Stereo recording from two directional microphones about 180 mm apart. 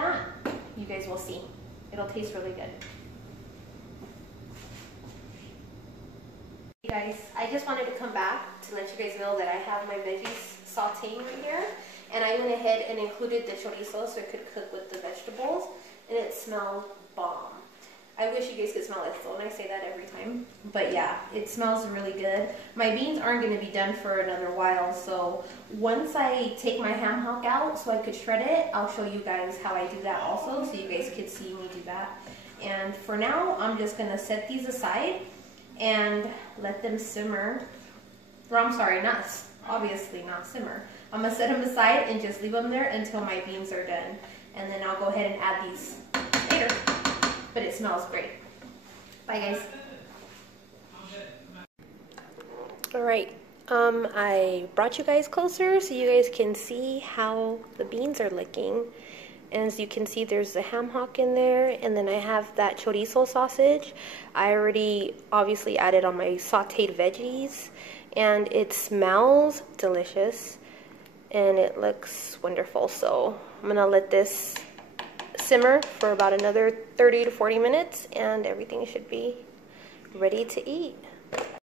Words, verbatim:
Ah, you guys will see. It'll taste really good. Hey guys, I just wanted to come back to let you guys know that I have my veggies sauteing right here. And I went ahead and included the chorizo so it could cook with the vegetables. And it smelled bomb. I wish you guys could smell it though, and I say that every time. But yeah, it smells really good. My beans aren't going to be done for another while, so once I take my ham hock out so I could shred it, I'll show you guys how I do that also, so you guys could see me do that. And for now, I'm just going to set these aside and let them simmer. Or I'm sorry, not, obviously not simmer. I'm going to set them aside and just leave them there until my beans are done. And then I'll go ahead and add these later. But it smells great. Bye guys. Alright, um, I brought you guys closer so you guys can see how the beans are looking. And as you can see, there's the ham hock in there, and then I have that chorizo sausage. I already obviously added on my sauteed veggies, and it smells delicious, and it looks wonderful. So I'm gonna let this simmer for about another thirty to forty minutes, and everything should be ready to eat.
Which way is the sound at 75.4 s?
10° right (ahead or behind).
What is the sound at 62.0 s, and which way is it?
Speech, 10° right (ahead or behind).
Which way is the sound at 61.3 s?
10° right (ahead or behind).